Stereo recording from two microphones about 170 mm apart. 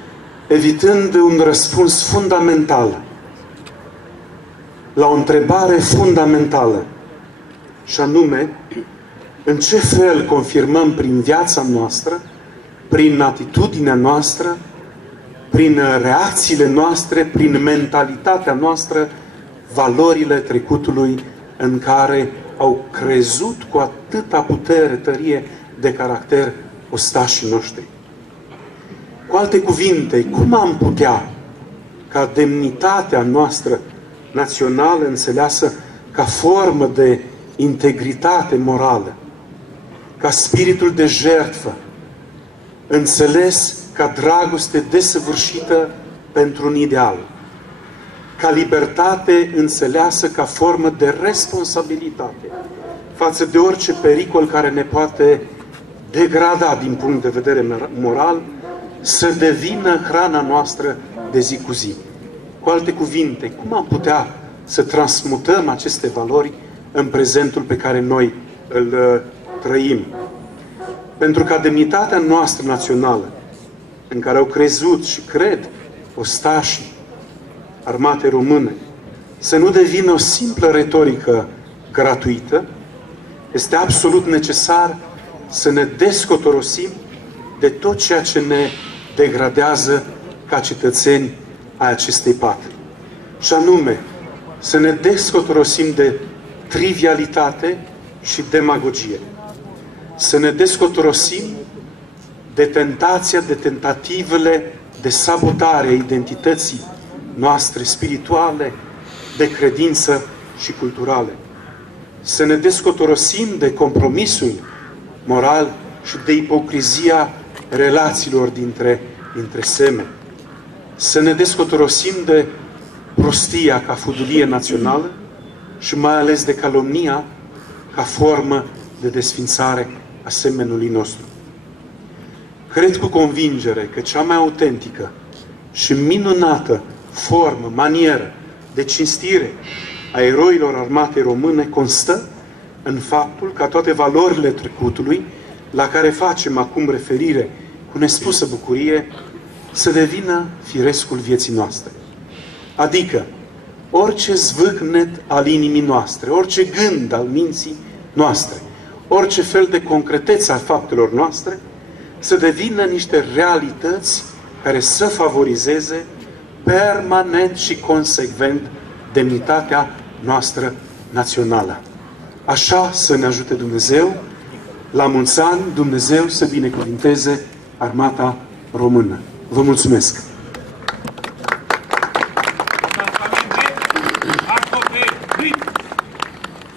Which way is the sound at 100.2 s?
15° left (ahead or behind).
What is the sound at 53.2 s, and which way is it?
Speech, 15° left (ahead or behind).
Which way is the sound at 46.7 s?
15° left (ahead or behind).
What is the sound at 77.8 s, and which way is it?
A man's voice, 15° left (ahead or behind).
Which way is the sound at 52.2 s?
35° left (ahead or behind).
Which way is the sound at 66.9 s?
15° left (ahead or behind).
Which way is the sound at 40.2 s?
15° left (ahead or behind).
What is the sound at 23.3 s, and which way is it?
A man's voice, 15° left (ahead or behind).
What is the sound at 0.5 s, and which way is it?
A man's voice, 15° left (ahead or behind).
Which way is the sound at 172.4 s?
15° left (ahead or behind).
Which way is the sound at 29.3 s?
15° left (ahead or behind).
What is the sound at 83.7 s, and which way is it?
A man's voice, 15° left (ahead or behind).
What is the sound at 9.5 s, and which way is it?
A man's voice, 15° left (ahead or behind).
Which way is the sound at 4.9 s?
15° left (ahead or behind).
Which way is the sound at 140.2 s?
15° left (ahead or behind).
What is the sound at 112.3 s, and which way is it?
A man's voice, 15° left (ahead or behind).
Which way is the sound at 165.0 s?
15° left (ahead or behind).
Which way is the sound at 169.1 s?
15° left (ahead or behind).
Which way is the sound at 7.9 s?
15° left (ahead or behind).